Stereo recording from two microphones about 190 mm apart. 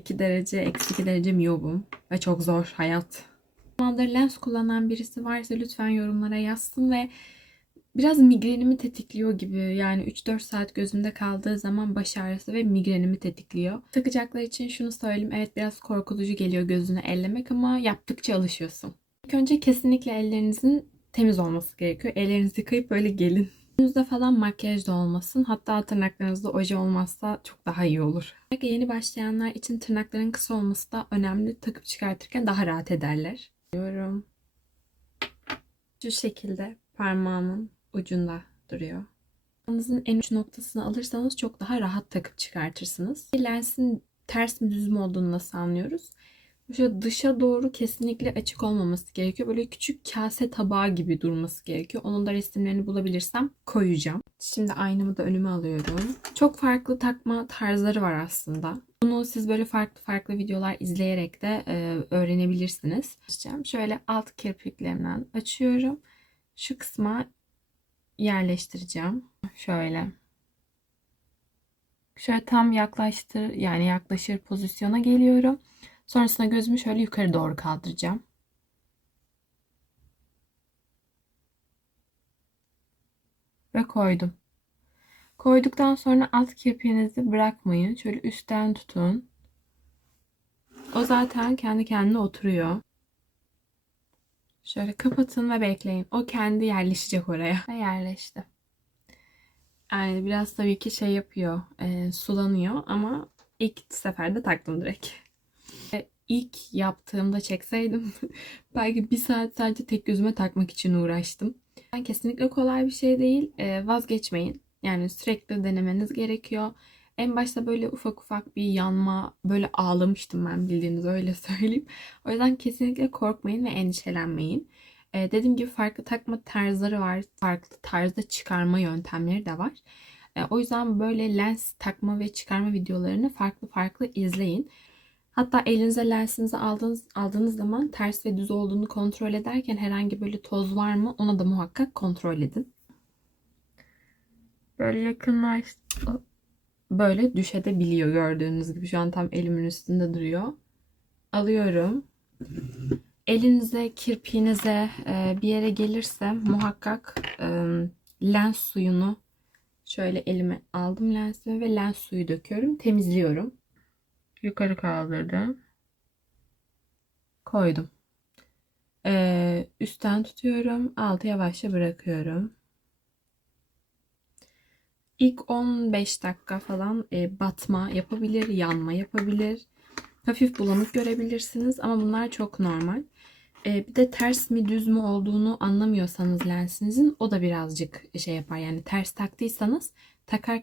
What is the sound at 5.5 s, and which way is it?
Speech, centre (ahead or behind).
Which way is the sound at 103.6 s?
5° right (ahead or behind).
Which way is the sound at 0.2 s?
Centre (ahead or behind).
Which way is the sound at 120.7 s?
Centre (ahead or behind).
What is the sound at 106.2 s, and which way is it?
Speech, centre (ahead or behind).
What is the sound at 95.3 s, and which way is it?
Speech, centre (ahead or behind).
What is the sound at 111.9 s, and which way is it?
Speech, centre (ahead or behind).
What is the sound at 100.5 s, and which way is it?
Speech, centre (ahead or behind).